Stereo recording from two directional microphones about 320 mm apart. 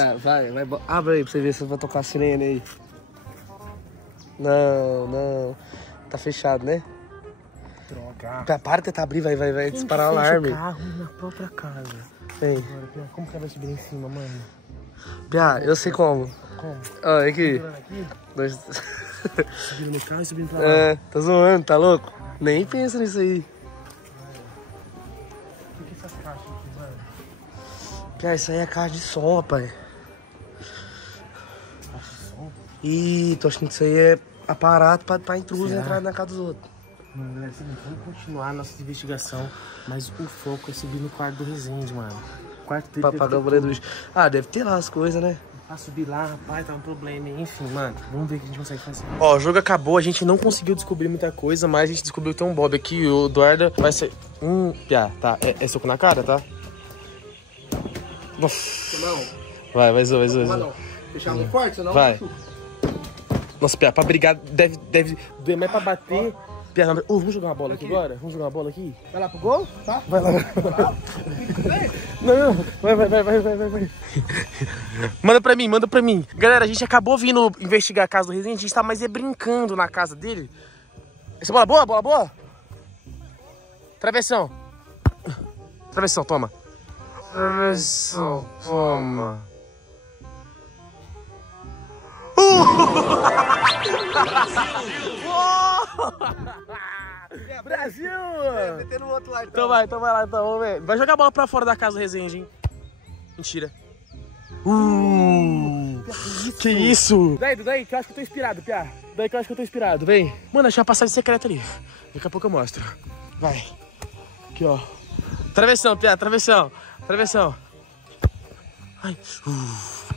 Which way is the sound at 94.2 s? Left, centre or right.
Centre.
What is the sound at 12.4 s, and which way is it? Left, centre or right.
Speech, left.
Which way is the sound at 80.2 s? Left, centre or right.
Centre.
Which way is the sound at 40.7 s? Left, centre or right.
Centre.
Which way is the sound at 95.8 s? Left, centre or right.
Centre.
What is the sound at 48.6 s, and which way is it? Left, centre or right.
Speech, centre.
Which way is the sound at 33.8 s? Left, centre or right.
Left.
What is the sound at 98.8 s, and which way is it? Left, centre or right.
Speech, left.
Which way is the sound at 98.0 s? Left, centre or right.
Centre.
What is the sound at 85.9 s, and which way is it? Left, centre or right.
Speech, centre.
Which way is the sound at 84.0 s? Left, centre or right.
Centre.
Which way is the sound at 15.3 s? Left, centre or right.
Centre.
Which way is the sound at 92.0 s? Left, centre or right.
Centre.